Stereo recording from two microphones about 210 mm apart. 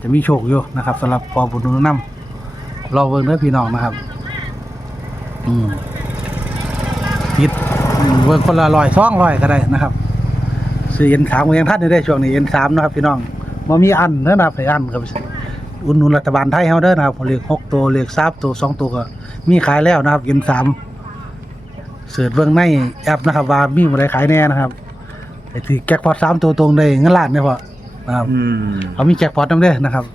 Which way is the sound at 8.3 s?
Centre (ahead or behind).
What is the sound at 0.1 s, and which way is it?
Speech, 10° left (ahead or behind).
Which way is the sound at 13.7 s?
15° left (ahead or behind).